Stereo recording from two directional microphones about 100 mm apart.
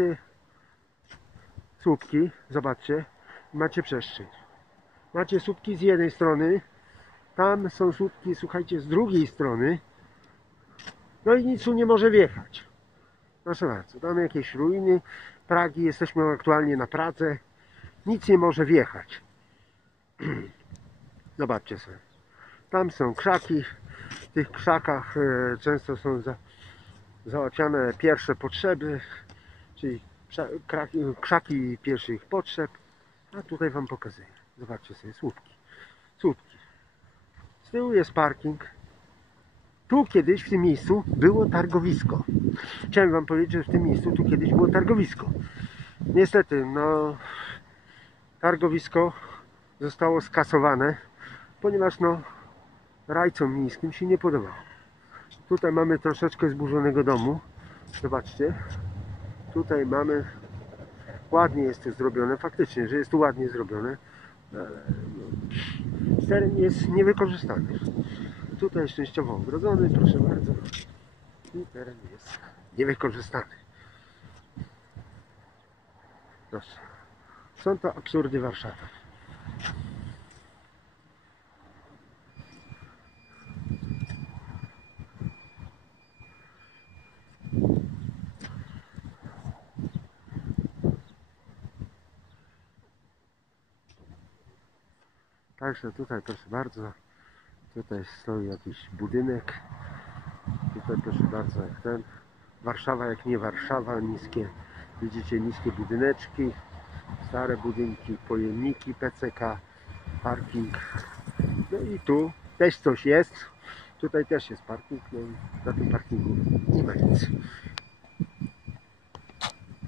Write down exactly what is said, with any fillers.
słupki, zobaczcie, macie przestrzeń. Macie słupki z jednej strony, tam są słupki, słuchajcie, z drugiej strony. No i nic tu nie może wjechać. Proszę bardzo, tam jakieś ruiny Pragi, jesteśmy aktualnie na Pradze. Nic nie może wjechać. Zobaczcie sobie. Tam są krzaki. W tych krzakach e, często są za, załatwiane pierwsze potrzeby, czyli kraki, krzaki pierwszych potrzeb. A tutaj wam pokazuję. Zobaczcie sobie słupki. Słupki. Z tyłu jest parking. Tu kiedyś w tym miejscu było targowisko. Chciałem wam powiedzieć, że w tym miejscu tu kiedyś było targowisko. Niestety, no targowisko zostało skasowane, ponieważ no rajcom miejskim się nie podobało. Tutaj mamy troszeczkę zburzonego domu. Zobaczcie. Tutaj mamy, ładnie jest to zrobione, faktycznie, że jest tu ładnie zrobione, ale no, teren jest niewykorzystany. Tutaj jest częściowo ogrodzony, proszę bardzo. I teren jest niewykorzystany. Proszę. Są to absurdy Warszawy. Także tutaj, proszę bardzo, tutaj stoi jakiś budynek. Tutaj, proszę bardzo, jak ten. Warszawa jak nie Warszawa, niskie, widzicie, niskie budyneczki, stare budynki, pojemniki P C K, parking. No i tu też coś jest. Tutaj też jest parking, no i na tym parkingu nie ma nic.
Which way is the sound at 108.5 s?
25° left (ahead or behind).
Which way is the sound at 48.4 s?
5° left (ahead or behind).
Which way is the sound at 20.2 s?
Centre (ahead or behind).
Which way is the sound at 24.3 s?
10° left (ahead or behind).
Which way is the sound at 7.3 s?
20° left (ahead or behind).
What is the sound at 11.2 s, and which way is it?
Speech, 10° left (ahead or behind).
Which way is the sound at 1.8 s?
20° left (ahead or behind).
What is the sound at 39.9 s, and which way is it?
Speech, 10° left (ahead or behind).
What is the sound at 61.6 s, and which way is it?
Speech, centre (ahead or behind).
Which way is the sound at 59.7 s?
15° left (ahead or behind).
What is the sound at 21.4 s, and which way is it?
Speech, 10° left (ahead or behind).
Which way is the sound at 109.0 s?
5° left (ahead or behind).